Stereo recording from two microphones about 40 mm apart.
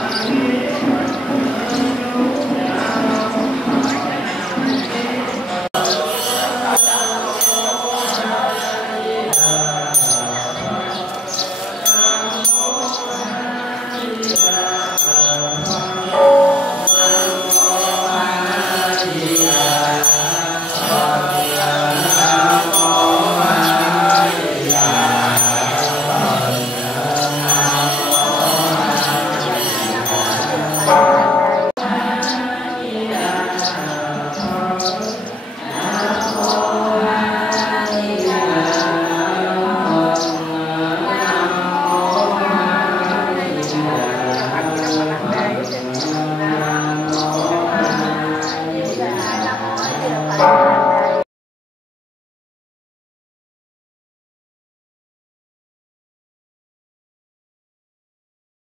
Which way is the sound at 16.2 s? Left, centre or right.
Left.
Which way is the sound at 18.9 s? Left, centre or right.
Left.